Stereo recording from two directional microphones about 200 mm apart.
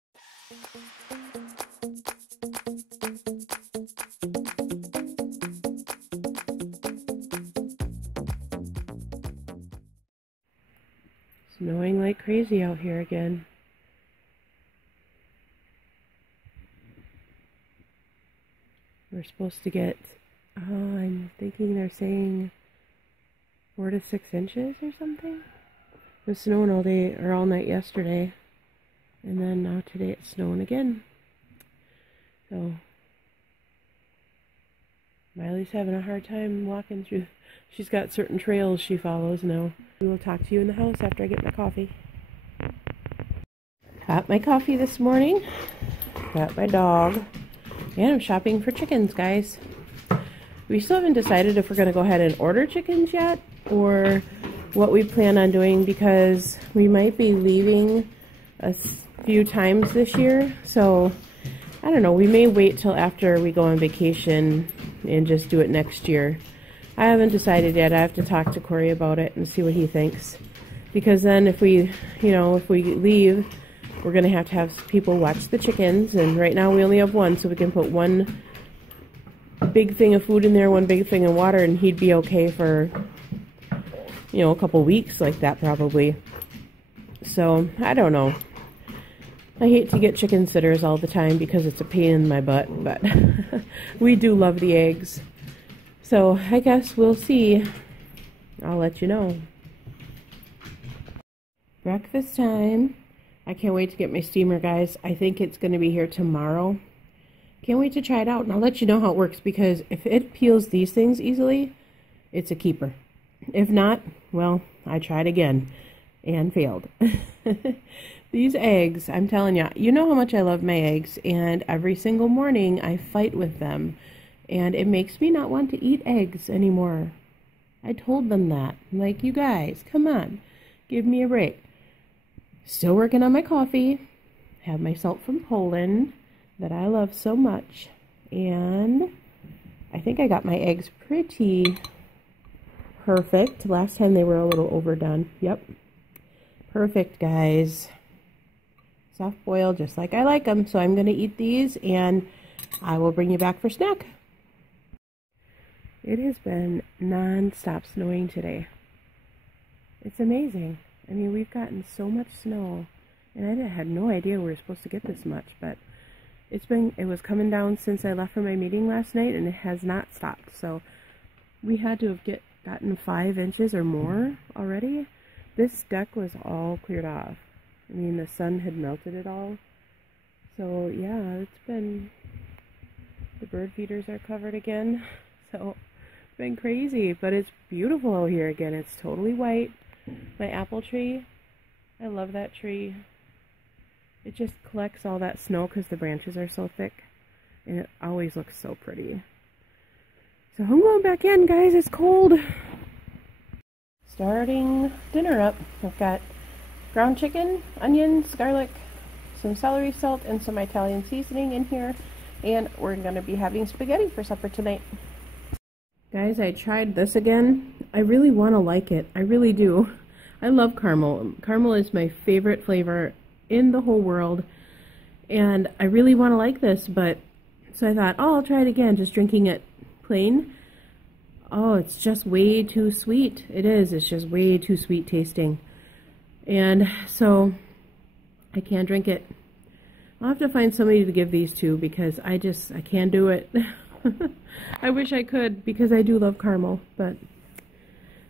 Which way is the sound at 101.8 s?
Centre (ahead or behind).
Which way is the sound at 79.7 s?
10° right (ahead or behind).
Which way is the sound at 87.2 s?
10° right (ahead or behind).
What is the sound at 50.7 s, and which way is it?
Speech, 5° right (ahead or behind).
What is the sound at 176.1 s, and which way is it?
Speech, 10° right (ahead or behind).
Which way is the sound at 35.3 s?
Centre (ahead or behind).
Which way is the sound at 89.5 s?
10° right (ahead or behind).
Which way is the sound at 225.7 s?
10° right (ahead or behind).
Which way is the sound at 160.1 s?
10° right (ahead or behind).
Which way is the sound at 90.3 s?
10° right (ahead or behind).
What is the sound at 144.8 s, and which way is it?
Speech, 5° right (ahead or behind).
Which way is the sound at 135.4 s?
Centre (ahead or behind).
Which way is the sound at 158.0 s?
Centre (ahead or behind).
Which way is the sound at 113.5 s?
5° right (ahead or behind).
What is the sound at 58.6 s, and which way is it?
Speech, 10° right (ahead or behind).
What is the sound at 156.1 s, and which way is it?
Speech, 15° right (ahead or behind).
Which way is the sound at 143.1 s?
10° right (ahead or behind).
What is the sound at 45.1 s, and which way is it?
Speech, centre (ahead or behind).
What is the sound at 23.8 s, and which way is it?
Speech, 10° right (ahead or behind).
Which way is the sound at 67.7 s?
10° right (ahead or behind).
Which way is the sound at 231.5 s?
10° right (ahead or behind).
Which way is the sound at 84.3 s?
5° right (ahead or behind).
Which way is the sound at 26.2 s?
20° right (ahead or behind).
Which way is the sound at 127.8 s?
Centre (ahead or behind).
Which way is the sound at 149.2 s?
5° right (ahead or behind).